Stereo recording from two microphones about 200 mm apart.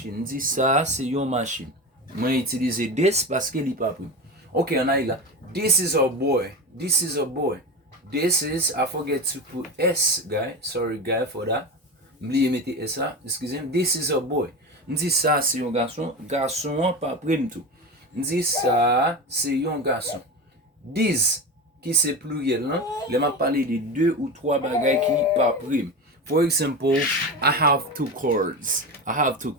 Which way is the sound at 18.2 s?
55° right (ahead or behind).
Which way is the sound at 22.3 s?
55° right (ahead or behind).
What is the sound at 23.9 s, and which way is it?
Speech, 40° right (ahead or behind).